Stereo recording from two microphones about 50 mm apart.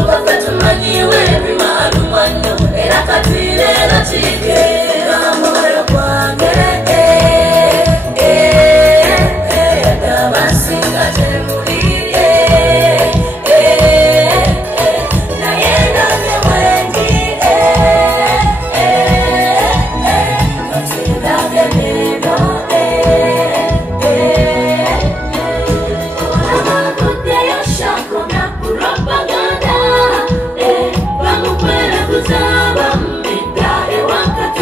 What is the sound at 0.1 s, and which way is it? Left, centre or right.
Music, right.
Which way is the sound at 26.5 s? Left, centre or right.
Right.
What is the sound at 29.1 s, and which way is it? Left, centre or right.
Music, right.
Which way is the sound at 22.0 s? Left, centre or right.
Right.